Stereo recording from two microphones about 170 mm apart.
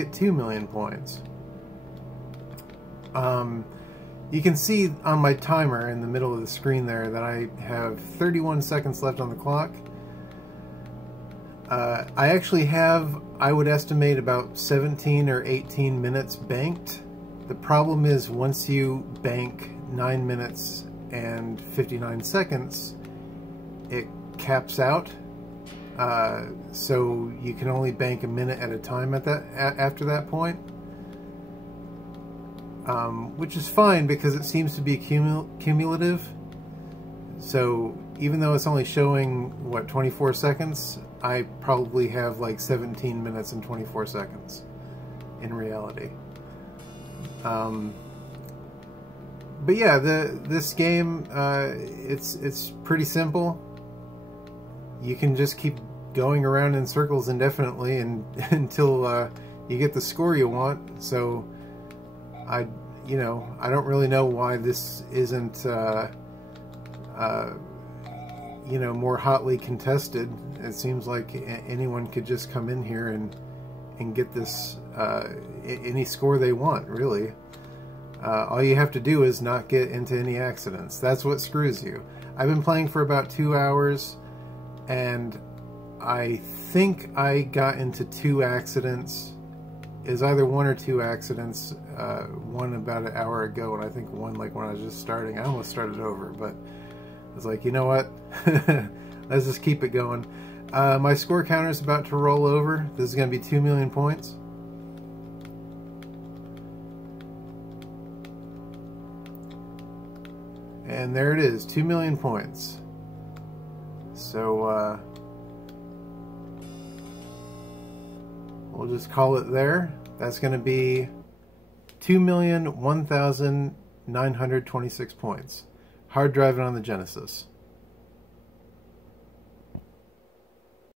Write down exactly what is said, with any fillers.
get two million points. Um, you can see on my timer in the middle of the screen there that I have thirty-one seconds left on the clock. Uh, I actually have, I would estimate, about seventeen or eighteen minutes banked. The problem is once you bank nine minutes and fifty-nine seconds, it caps out. Uh, so you can only bank a minute at a time at that a after that point, um, which is fine because it seems to be cumul cumulative. So even though it's only showing what twenty-four seconds, I probably have like seventeen minutes and twenty-four seconds in reality. Um, but yeah, the this game uh, it's it's pretty simple. You can just keep going around in circles indefinitely and until uh, you get the score you want. So I, you know, I don't really know why this isn't, uh, uh, you know, more hotly contested. It seems like anyone could just come in here and and get this uh, any score they want, really. Uh, all you have to do is not get into any accidents. That's what screws you. I've been playing for about two hours. And I think I got into two accidents. Is either one or two accidents. Uh, one about an hour ago, and I think one like when I was just starting. I almost started over, but I was like, you know what? Let's just keep it going. Uh, my score counter is about to roll over. This is going to be two million points. And there it is, two million points. So, uh, we'll just call it there. That's going to be two million one thousand nine hundred twenty-six points. Hard driving on the Genesis.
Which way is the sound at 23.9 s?
15° right (ahead or behind).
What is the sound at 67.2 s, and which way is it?
Speech, 20° right (ahead or behind).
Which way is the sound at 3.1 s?
15° right (ahead or behind).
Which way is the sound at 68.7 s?
20° right (ahead or behind).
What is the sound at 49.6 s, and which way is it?
Speech, 15° right (ahead or behind).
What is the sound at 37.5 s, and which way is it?
Speech, 15° right (ahead or behind).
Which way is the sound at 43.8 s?
15° right (ahead or behind).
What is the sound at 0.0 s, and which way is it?
Speech, 15° right (ahead or behind).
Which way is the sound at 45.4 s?
15° right (ahead or behind).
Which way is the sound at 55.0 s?
15° right (ahead or behind).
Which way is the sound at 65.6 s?
20° right (ahead or behind).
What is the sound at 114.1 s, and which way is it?
Speech, 20° right (ahead or behind).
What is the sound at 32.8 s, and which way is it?
Speech, 15° right (ahead or behind).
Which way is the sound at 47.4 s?
10° right (ahead or behind).